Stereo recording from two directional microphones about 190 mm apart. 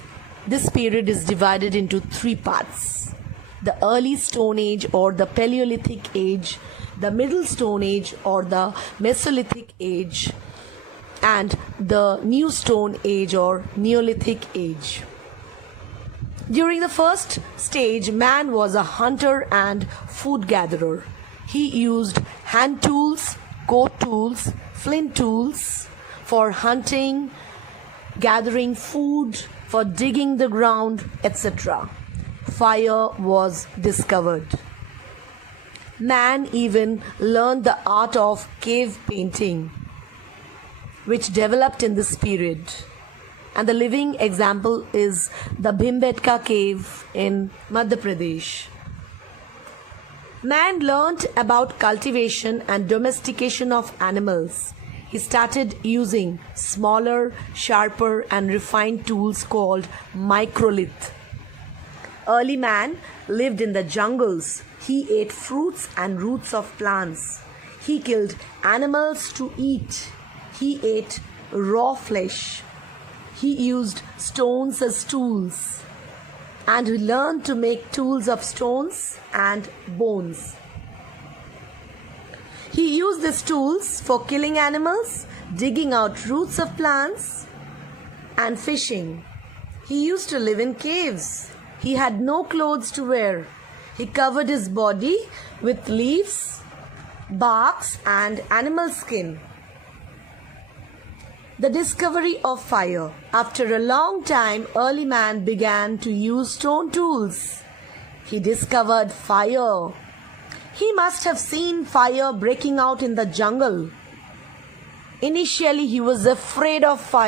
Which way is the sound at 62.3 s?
10° right (ahead or behind).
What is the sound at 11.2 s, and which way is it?
Speech, 40° right (ahead or behind).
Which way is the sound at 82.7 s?
20° right (ahead or behind).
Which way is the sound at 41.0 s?
35° right (ahead or behind).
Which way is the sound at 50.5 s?
35° right (ahead or behind).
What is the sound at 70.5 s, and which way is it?
A woman's voice, 15° right (ahead or behind).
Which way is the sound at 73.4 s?
20° right (ahead or behind).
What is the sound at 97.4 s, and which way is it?
A woman's voice, 25° right (ahead or behind).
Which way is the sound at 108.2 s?
20° right (ahead or behind).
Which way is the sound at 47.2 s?
35° right (ahead or behind).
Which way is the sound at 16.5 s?
40° right (ahead or behind).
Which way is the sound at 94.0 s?
15° right (ahead or behind).